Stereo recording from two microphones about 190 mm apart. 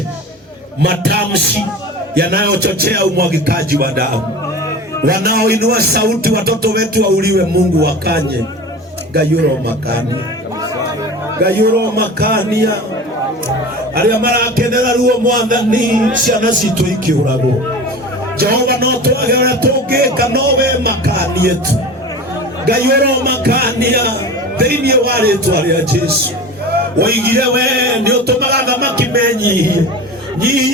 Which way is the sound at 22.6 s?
55° right (ahead or behind).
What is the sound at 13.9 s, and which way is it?
Music, 55° right (ahead or behind).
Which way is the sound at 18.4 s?
55° right (ahead or behind).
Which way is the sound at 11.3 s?
55° right (ahead or behind).